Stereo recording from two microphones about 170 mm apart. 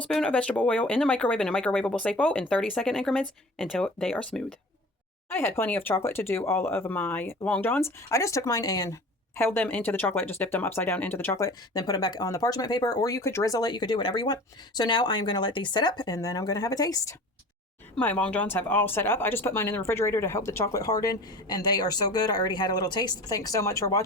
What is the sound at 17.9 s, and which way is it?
Speech, 10° left (ahead or behind).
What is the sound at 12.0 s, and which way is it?
Speech, 25° left (ahead or behind).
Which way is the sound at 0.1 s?
5° left (ahead or behind).